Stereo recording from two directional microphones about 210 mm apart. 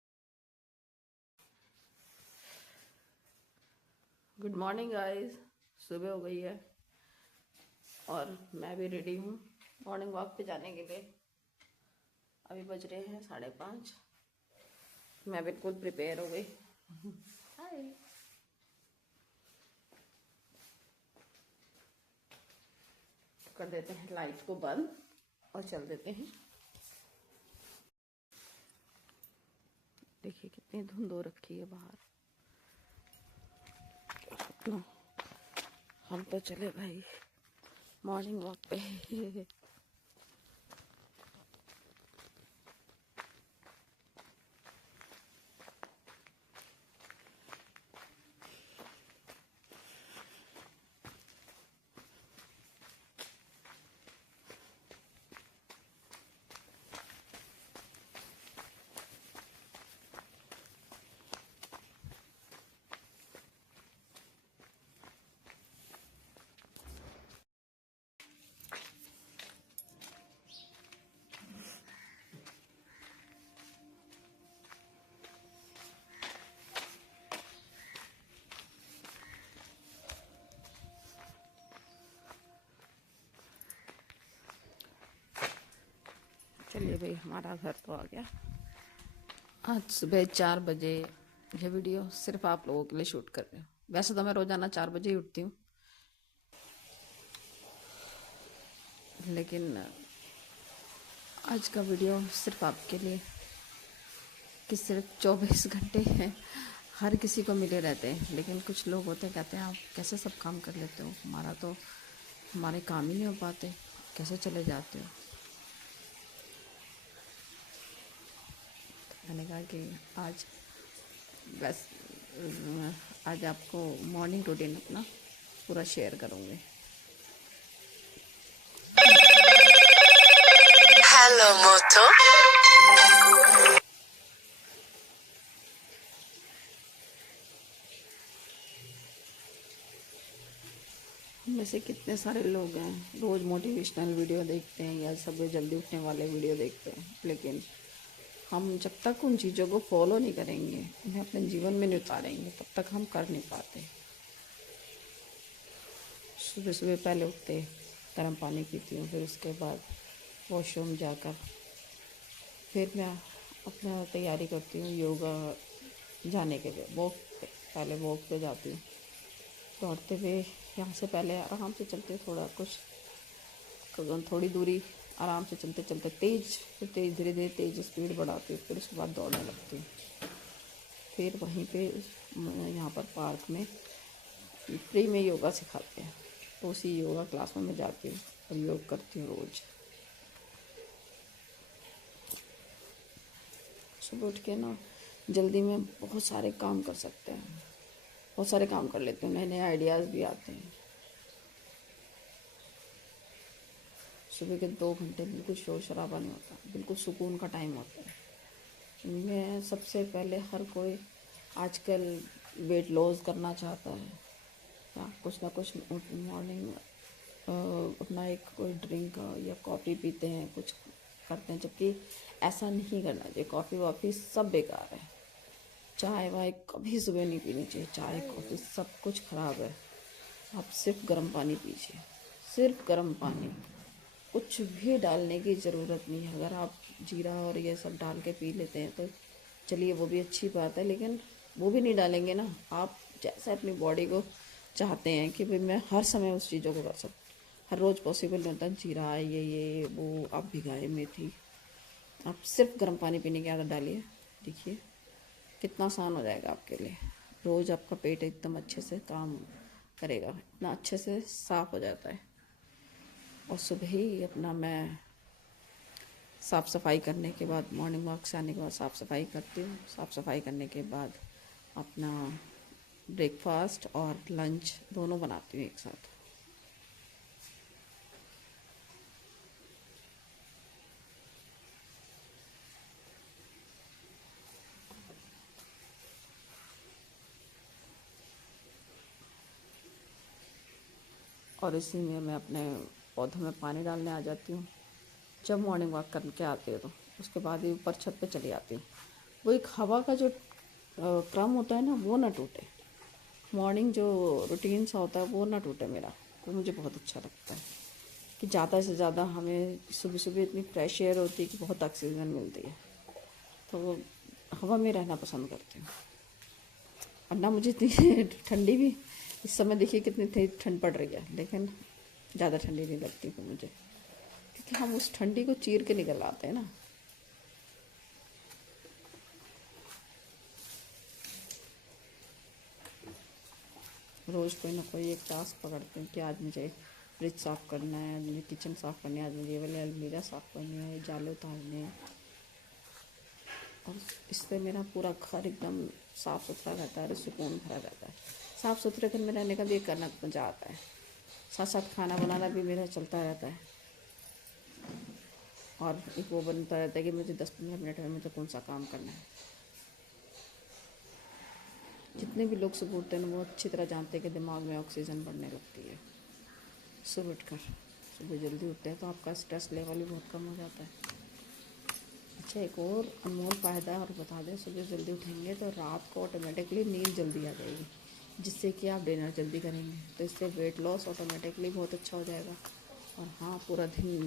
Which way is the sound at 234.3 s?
35° left (ahead or behind).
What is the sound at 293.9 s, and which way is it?
Speech, 15° left (ahead or behind).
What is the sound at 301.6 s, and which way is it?
Speech, 30° left (ahead or behind).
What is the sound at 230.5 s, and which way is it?
Speech, 45° left (ahead or behind).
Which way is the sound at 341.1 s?
40° left (ahead or behind).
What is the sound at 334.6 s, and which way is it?
Speech, 35° left (ahead or behind).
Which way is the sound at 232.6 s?
35° left (ahead or behind).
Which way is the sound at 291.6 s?
20° left (ahead or behind).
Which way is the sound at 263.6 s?
40° left (ahead or behind).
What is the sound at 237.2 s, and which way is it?
Speech, 40° left (ahead or behind).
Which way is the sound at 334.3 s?
40° left (ahead or behind).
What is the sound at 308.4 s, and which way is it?
Speech, 30° left (ahead or behind).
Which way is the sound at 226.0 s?
35° left (ahead or behind).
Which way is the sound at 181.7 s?
35° left (ahead or behind).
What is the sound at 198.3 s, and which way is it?
Speech, 35° left (ahead or behind).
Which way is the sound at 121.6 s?
45° left (ahead or behind).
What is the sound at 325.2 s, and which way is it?
Speech, 35° left (ahead or behind).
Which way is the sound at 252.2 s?
40° left (ahead or behind).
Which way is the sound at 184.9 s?
30° left (ahead or behind).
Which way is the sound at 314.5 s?
30° left (ahead or behind).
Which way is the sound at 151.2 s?
40° left (ahead or behind).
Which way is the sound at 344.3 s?
40° left (ahead or behind).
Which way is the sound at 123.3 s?
40° left (ahead or behind).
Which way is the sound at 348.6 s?
40° left (ahead or behind).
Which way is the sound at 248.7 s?
40° left (ahead or behind).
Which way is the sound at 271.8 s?
40° left (ahead or behind).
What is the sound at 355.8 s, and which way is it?
Speech, 40° left (ahead or behind).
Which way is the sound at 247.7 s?
40° left (ahead or behind).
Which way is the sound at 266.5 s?
45° left (ahead or behind).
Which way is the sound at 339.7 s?
40° left (ahead or behind).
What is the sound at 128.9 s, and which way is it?
Telephone bell ringing, centre (ahead or behind).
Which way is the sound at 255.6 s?
45° left (ahead or behind).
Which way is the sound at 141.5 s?
40° left (ahead or behind).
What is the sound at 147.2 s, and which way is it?
Speech, 45° left (ahead or behind).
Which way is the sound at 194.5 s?
30° left (ahead or behind).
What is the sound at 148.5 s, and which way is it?
Speech, 40° left (ahead or behind).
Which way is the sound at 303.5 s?
30° left (ahead or behind).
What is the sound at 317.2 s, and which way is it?
Speech, 40° left (ahead or behind).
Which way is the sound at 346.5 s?
40° left (ahead or behind).